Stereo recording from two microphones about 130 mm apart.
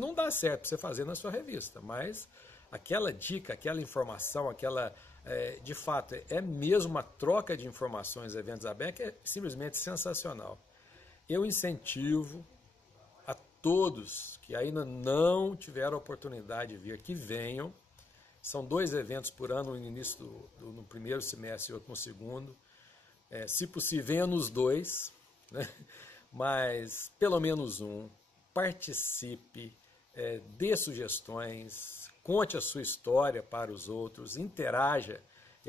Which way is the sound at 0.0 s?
15° left (ahead or behind).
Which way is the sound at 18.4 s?
15° left (ahead or behind).